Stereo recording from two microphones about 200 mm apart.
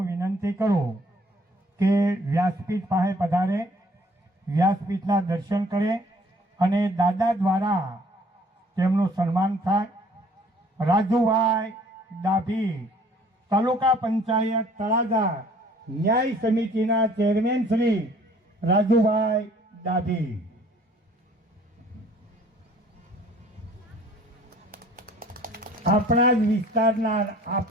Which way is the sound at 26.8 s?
35° right (ahead or behind).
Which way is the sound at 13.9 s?
25° right (ahead or behind).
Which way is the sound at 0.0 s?
15° right (ahead or behind).